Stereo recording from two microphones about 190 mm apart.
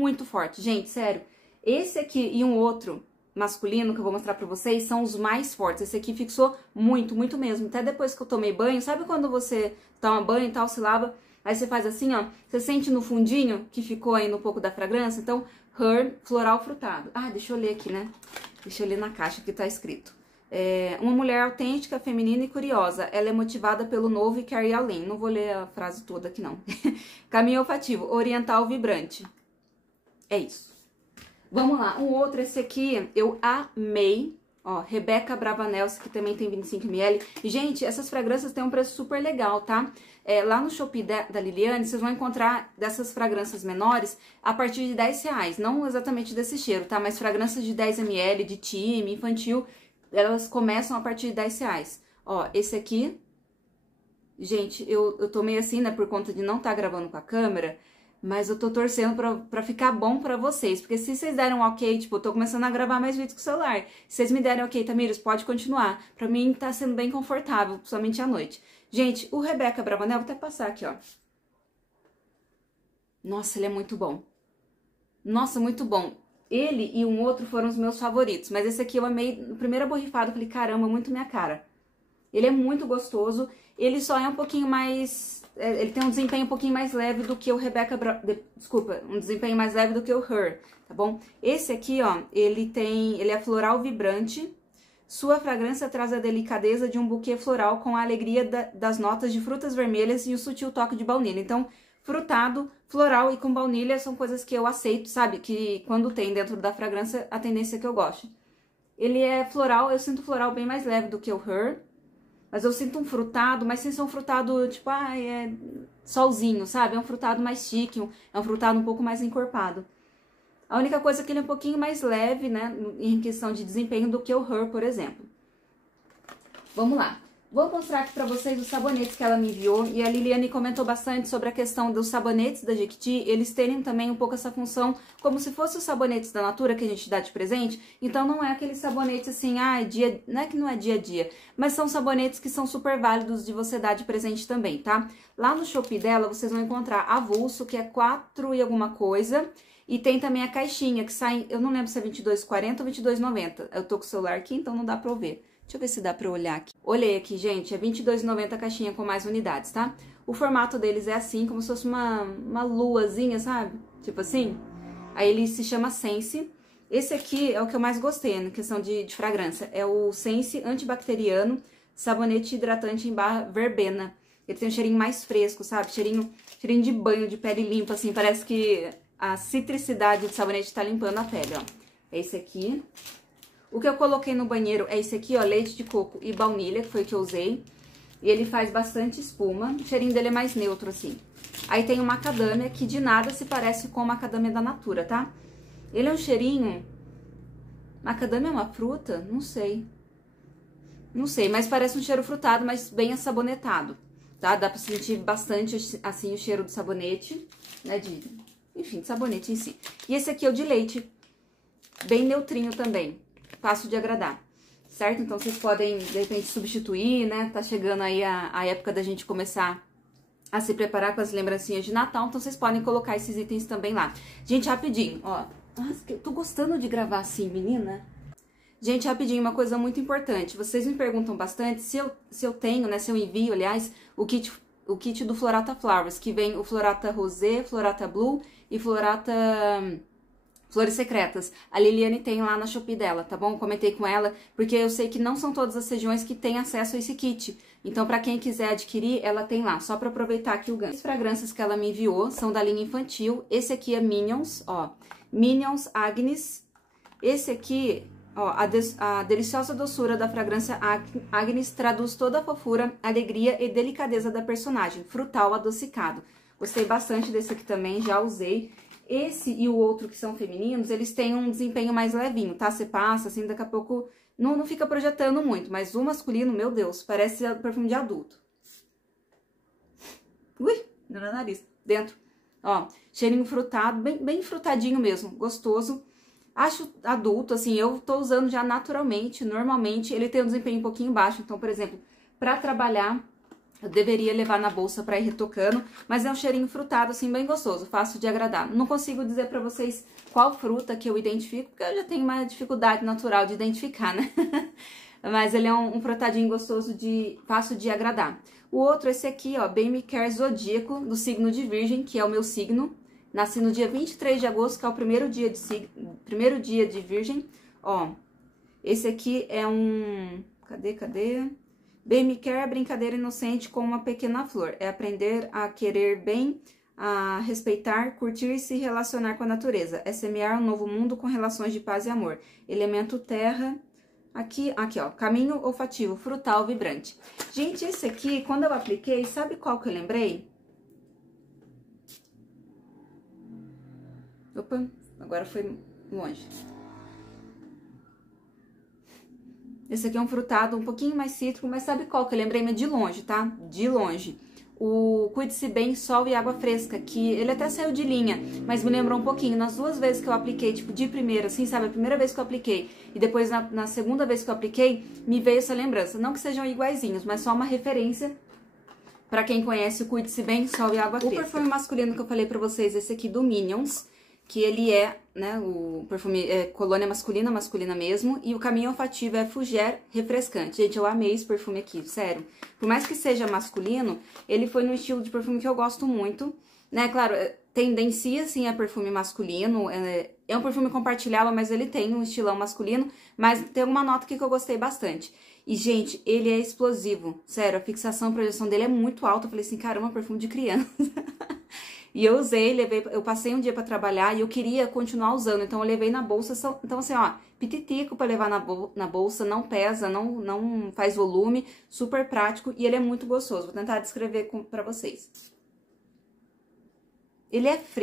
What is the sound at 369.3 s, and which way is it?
A woman's voice, centre (ahead or behind).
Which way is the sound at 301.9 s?
Centre (ahead or behind).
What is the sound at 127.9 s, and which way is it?
A woman's voice, 20° left (ahead or behind).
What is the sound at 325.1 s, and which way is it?
Speech, centre (ahead or behind).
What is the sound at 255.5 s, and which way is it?
A woman's voice, centre (ahead or behind).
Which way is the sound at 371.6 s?
Centre (ahead or behind).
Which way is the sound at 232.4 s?
Centre (ahead or behind).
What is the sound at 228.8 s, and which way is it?
A woman's voice, centre (ahead or behind).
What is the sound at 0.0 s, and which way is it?
A woman's voice, centre (ahead or behind).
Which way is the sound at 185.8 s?
Centre (ahead or behind).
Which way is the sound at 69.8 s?
Centre (ahead or behind).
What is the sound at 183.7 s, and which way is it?
Speech, 5° left (ahead or behind).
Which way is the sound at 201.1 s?
Centre (ahead or behind).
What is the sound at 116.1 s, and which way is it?
Speech, centre (ahead or behind).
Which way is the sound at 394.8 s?
Centre (ahead or behind).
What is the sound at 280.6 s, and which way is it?
A woman's voice, centre (ahead or behind).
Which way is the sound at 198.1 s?
Centre (ahead or behind).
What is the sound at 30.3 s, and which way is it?
A woman's voice, centre (ahead or behind).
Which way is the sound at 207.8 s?
35° left (ahead or behind).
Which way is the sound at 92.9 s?
Centre (ahead or behind).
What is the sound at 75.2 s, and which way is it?
Speech, centre (ahead or behind).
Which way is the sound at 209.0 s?
Centre (ahead or behind).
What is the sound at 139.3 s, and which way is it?
A woman's voice, 5° left (ahead or behind).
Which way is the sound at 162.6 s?
5° right (ahead or behind).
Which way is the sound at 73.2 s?
Centre (ahead or behind).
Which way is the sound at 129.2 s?
15° left (ahead or behind).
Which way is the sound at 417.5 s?
Centre (ahead or behind).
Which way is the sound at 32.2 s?
10° left (ahead or behind).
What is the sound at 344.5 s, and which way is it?
A woman's voice, centre (ahead or behind).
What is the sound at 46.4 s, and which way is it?
Speech, centre (ahead or behind).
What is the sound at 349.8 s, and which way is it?
A woman's voice, centre (ahead or behind).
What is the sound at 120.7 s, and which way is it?
Speech, 5° left (ahead or behind).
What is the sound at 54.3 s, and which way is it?
Speech, 5° right (ahead or behind).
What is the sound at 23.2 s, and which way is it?
A woman's voice, centre (ahead or behind).